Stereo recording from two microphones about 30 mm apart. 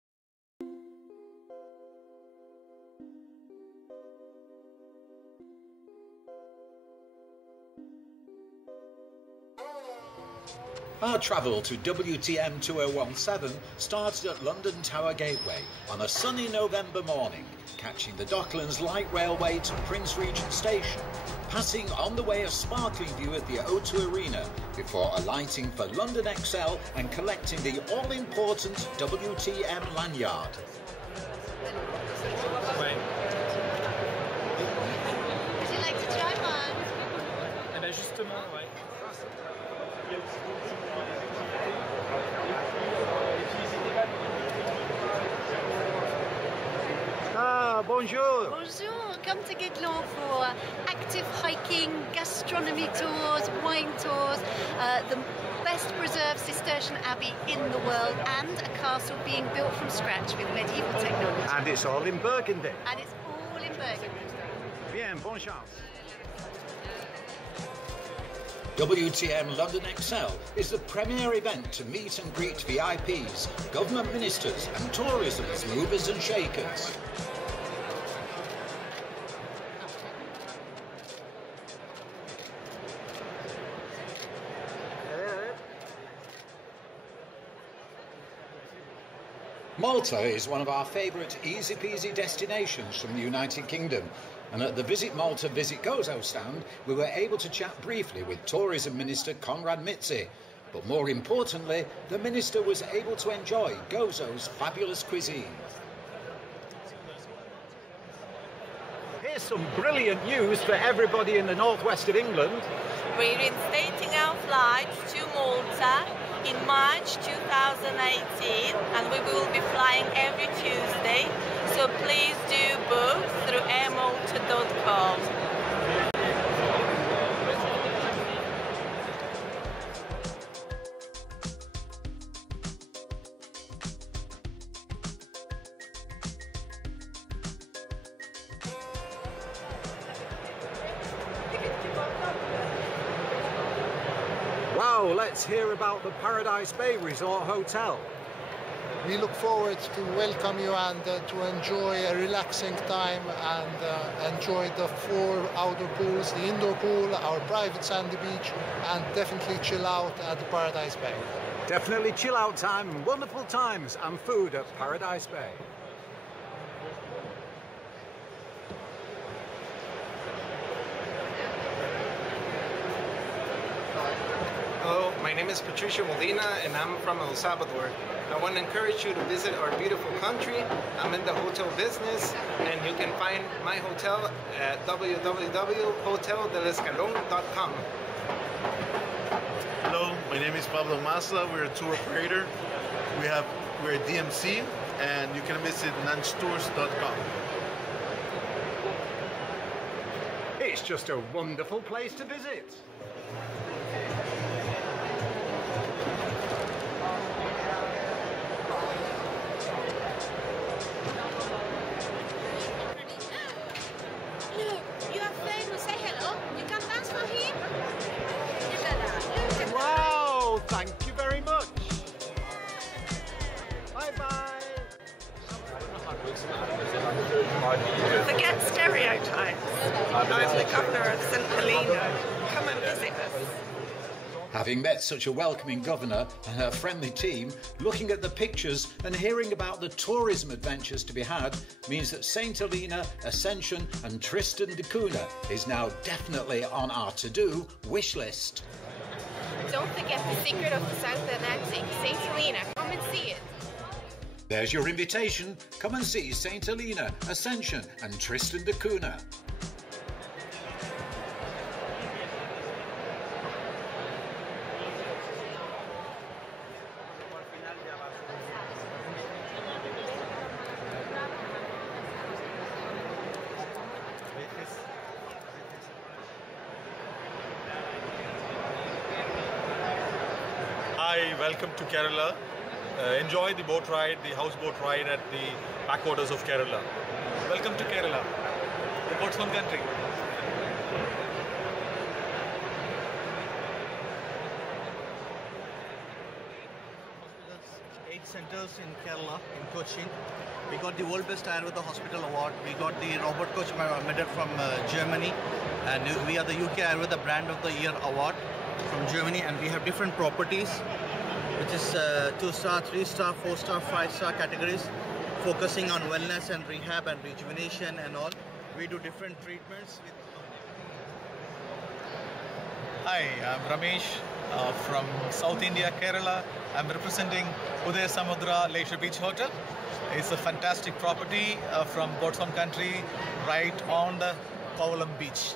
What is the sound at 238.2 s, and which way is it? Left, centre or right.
A man's voice, left.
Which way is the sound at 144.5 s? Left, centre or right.
Left.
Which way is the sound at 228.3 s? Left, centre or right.
Centre.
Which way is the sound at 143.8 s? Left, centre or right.
Left.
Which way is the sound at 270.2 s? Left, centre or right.
Left.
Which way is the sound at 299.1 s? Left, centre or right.
Left.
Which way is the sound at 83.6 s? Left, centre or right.
Centre.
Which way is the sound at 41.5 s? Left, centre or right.
Centre.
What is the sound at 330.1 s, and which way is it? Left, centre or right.
Speech, centre.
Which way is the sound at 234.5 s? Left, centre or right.
Left.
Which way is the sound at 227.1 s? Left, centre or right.
Left.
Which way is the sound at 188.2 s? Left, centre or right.
Centre.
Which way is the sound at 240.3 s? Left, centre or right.
Left.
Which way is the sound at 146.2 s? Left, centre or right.
Left.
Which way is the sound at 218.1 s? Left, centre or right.
Centre.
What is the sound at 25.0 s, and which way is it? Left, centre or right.
Speech, left.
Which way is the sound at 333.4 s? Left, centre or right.
Centre.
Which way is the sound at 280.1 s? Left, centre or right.
Centre.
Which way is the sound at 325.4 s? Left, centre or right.
Centre.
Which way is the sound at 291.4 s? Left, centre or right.
Centre.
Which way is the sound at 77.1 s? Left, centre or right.
Centre.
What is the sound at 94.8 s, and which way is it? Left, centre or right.
Speech, centre.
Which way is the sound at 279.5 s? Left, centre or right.
Left.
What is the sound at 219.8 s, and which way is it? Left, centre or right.
Music, centre.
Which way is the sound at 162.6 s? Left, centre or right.
Left.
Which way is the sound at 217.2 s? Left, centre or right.
Centre.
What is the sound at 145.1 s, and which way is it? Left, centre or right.
Speech, left.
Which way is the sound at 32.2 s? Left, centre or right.
Centre.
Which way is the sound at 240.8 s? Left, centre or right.
Left.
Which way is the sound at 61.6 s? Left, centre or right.
Left.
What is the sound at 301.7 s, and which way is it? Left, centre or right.
Speech, centre.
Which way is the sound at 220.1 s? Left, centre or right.
Centre.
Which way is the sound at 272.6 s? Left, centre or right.
Centre.